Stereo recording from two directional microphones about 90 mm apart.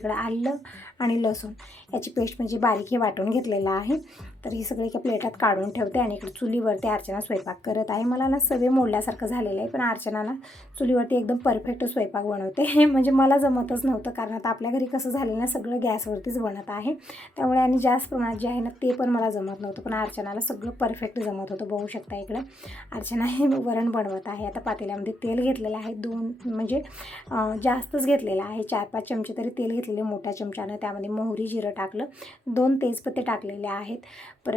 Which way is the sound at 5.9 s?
20° left (ahead or behind).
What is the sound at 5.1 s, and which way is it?
A woman's voice, 30° left (ahead or behind).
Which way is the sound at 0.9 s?
45° left (ahead or behind).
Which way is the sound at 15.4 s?
20° left (ahead or behind).